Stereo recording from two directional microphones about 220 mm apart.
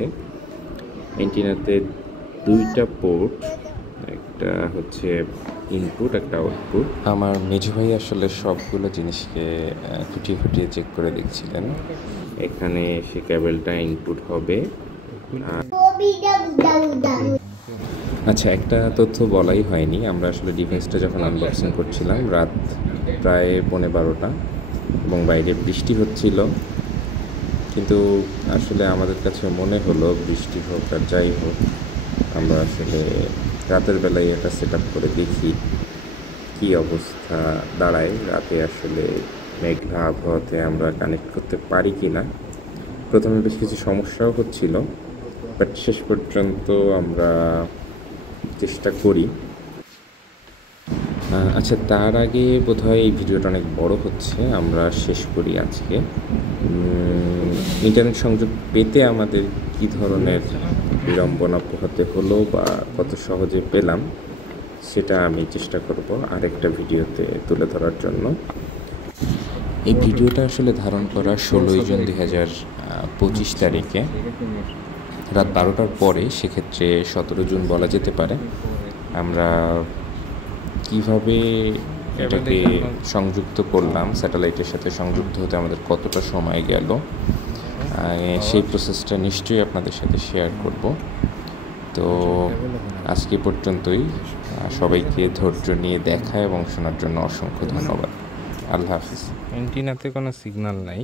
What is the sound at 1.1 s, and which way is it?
Speech, 5° left (ahead or behind).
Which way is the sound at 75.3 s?
30° left (ahead or behind).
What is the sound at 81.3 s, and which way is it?
Speech, 25° left (ahead or behind).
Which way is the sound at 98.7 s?
25° left (ahead or behind).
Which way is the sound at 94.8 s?
30° left (ahead or behind).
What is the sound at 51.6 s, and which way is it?
Speech, 20° left (ahead or behind).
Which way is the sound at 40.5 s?
15° left (ahead or behind).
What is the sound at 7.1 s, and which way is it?
Speech, 25° left (ahead or behind).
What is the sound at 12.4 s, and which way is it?
Speech, 10° left (ahead or behind).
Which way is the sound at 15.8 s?
35° right (ahead or behind).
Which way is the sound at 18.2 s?
25° left (ahead or behind).